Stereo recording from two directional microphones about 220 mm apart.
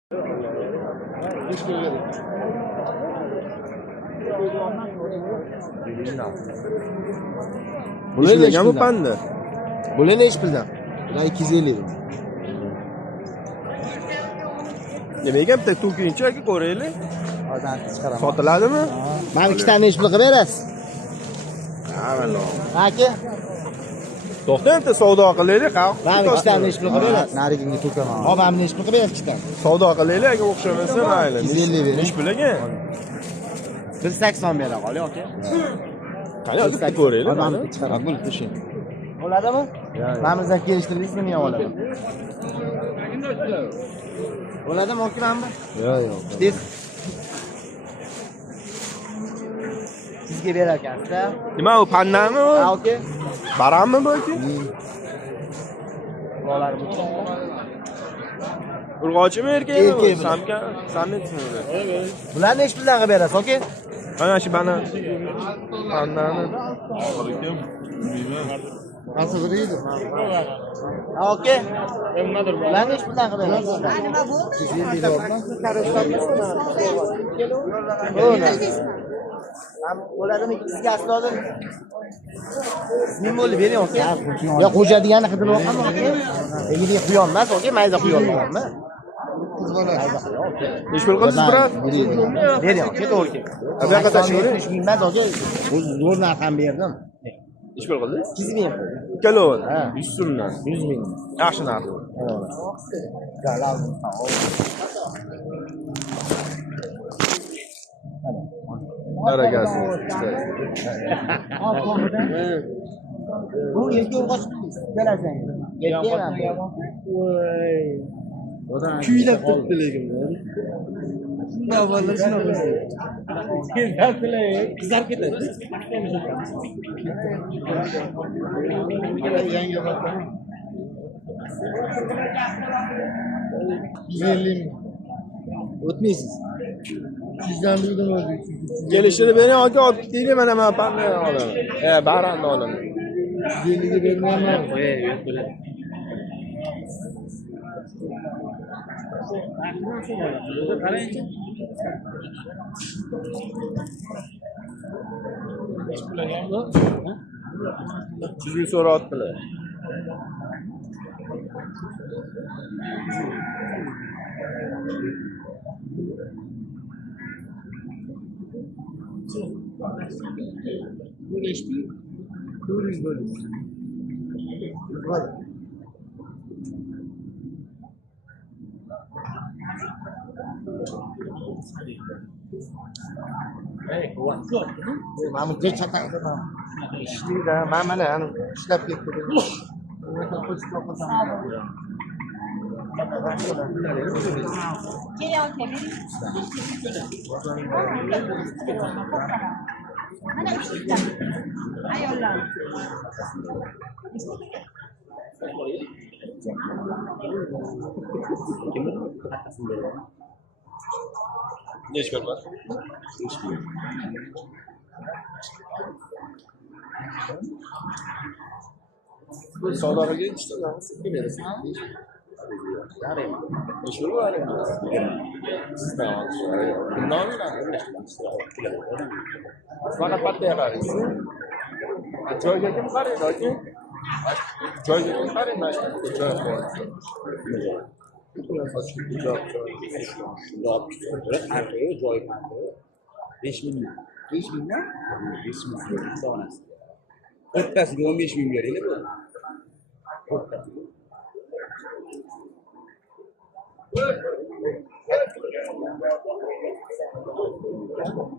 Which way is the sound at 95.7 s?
40° right (ahead or behind).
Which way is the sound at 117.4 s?
35° right (ahead or behind).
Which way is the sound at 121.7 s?
45° right (ahead or behind).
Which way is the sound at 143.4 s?
30° left (ahead or behind).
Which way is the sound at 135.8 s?
20° right (ahead or behind).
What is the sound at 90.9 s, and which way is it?
A man's voice, 10° left (ahead or behind).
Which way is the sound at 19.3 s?
40° left (ahead or behind).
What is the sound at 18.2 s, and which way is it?
Speech, 15° left (ahead or behind).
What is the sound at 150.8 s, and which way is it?
A man's voice, 45° left (ahead or behind).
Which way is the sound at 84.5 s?
20° right (ahead or behind).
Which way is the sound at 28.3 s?
30° left (ahead or behind).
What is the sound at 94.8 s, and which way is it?
Speech, 10° right (ahead or behind).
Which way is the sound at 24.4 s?
20° left (ahead or behind).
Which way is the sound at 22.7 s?
30° right (ahead or behind).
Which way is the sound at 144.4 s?
55° left (ahead or behind).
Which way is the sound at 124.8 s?
30° right (ahead or behind).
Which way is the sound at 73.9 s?
45° right (ahead or behind).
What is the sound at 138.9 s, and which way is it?
A man's voice, 20° left (ahead or behind).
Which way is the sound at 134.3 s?
30° left (ahead or behind).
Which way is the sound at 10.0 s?
25° left (ahead or behind).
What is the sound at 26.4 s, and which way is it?
A man's voice, 30° left (ahead or behind).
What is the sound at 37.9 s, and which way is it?
A man's voice, 30° left (ahead or behind).